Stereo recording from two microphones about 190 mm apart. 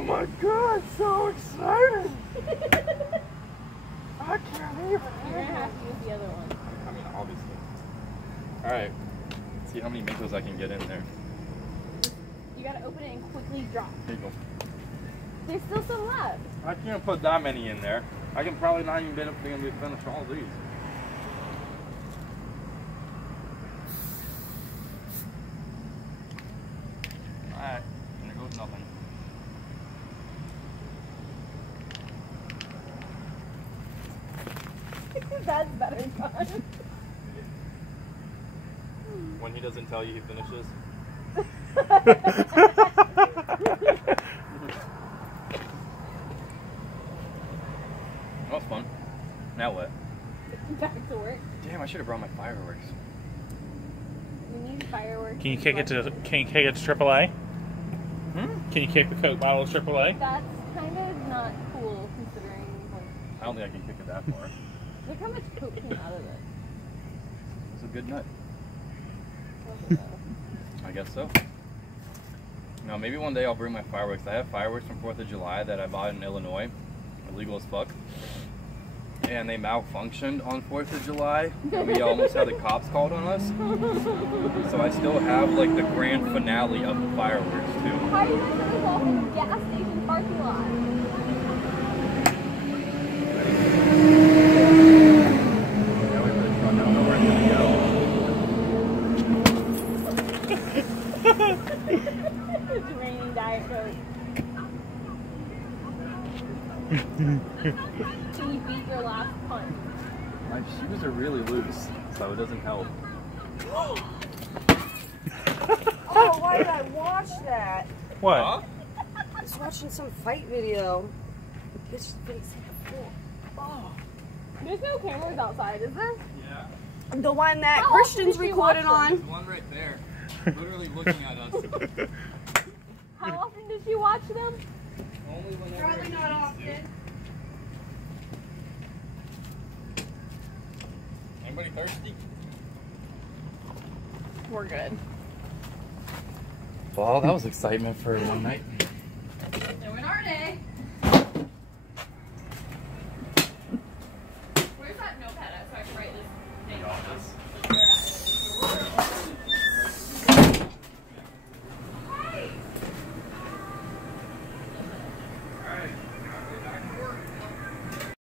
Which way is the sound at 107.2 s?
40° right (ahead or behind).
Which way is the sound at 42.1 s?
15° right (ahead or behind).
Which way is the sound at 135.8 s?
50° left (ahead or behind).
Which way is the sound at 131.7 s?
Centre (ahead or behind).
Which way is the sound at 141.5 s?
30° right (ahead or behind).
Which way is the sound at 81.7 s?
15° right (ahead or behind).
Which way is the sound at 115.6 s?
15° right (ahead or behind).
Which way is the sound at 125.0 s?
15° right (ahead or behind).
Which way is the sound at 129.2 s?
15° right (ahead or behind).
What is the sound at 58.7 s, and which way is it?
Speech, 35° right (ahead or behind).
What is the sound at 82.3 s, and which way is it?
Speech, 5° left (ahead or behind).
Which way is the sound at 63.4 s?
Centre (ahead or behind).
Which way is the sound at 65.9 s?
30° right (ahead or behind).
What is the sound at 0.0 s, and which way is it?
Speech, 5° left (ahead or behind).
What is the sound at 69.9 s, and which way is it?
Speech, 35° right (ahead or behind).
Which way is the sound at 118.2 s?
5° right (ahead or behind).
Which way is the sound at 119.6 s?
15° left (ahead or behind).